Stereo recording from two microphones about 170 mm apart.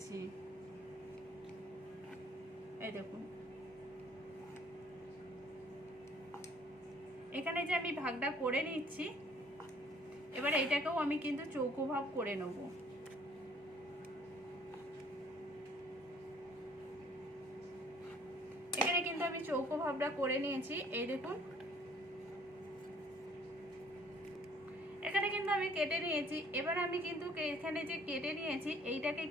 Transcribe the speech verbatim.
এই দেখুন এখানে যে আমি ভাগটা করে নিচ্ছি, এবার এটাকেও আমি কিন্তু চৌকো ভাগ করে নেব। এখানে কিন্তু আমি চৌকো ভাবটা করে নিয়েছি। এই দেখুন এখানে কিন্তু আমি কেটে নিয়েছি। এবার আমি কিন্তু এখানে যে কেটে নিয়েছি এইটাকে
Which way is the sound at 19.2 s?
15° right (ahead or behind).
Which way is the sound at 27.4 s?
10° right (ahead or behind).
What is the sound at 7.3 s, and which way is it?
A woman's voice, 10° right (ahead or behind).